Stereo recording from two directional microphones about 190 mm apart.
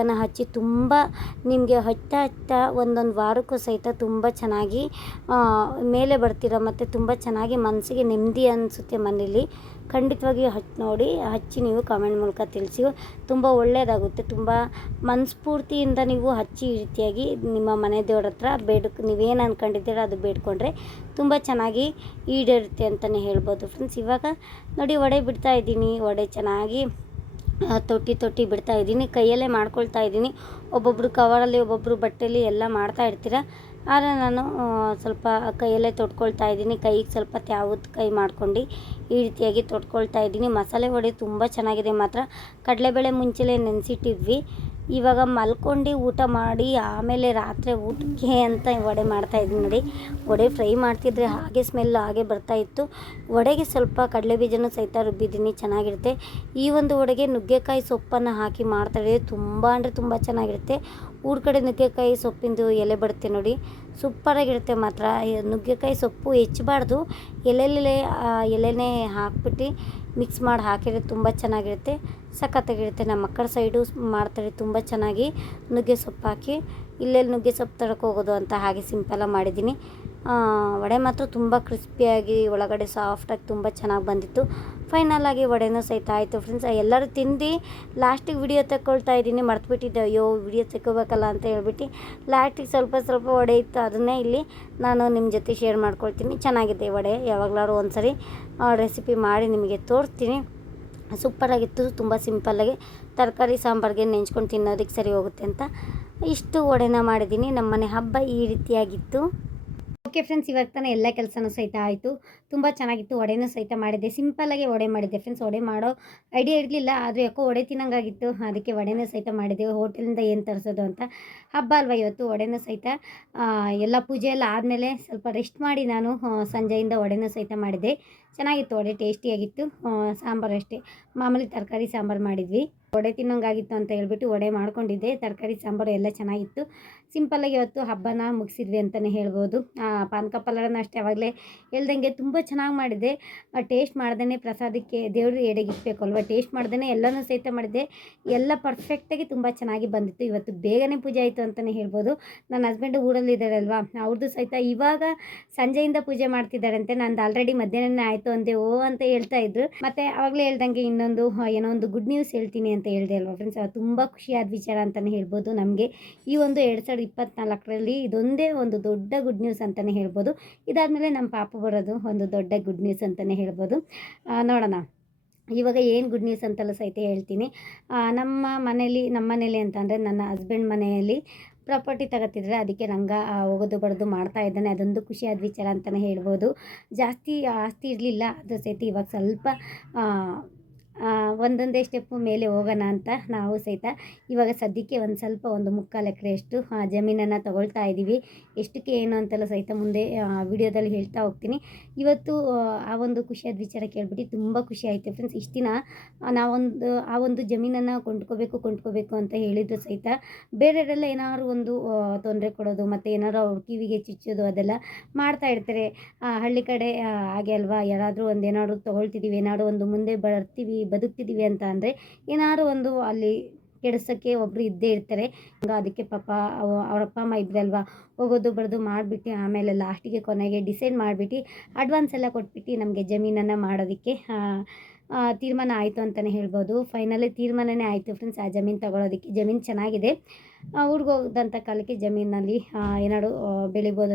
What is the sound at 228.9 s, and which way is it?
A woman's voice, 50° right (ahead or behind).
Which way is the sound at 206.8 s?
55° right (ahead or behind).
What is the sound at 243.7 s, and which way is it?
A woman's voice, 50° right (ahead or behind).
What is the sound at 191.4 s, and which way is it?
A woman's voice, 55° right (ahead or behind).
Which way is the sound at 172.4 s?
50° right (ahead or behind).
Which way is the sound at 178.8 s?
45° right (ahead or behind).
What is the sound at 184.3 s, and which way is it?
A woman's voice, 55° right (ahead or behind).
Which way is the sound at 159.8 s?
50° right (ahead or behind).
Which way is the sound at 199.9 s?
55° right (ahead or behind).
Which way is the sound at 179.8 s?
5° right (ahead or behind).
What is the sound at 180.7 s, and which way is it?
A woman's voice, 50° right (ahead or behind).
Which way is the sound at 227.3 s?
50° right (ahead or behind).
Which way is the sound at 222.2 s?
50° right (ahead or behind).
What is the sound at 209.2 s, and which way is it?
A woman's voice, 50° right (ahead or behind).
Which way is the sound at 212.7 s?
50° right (ahead or behind).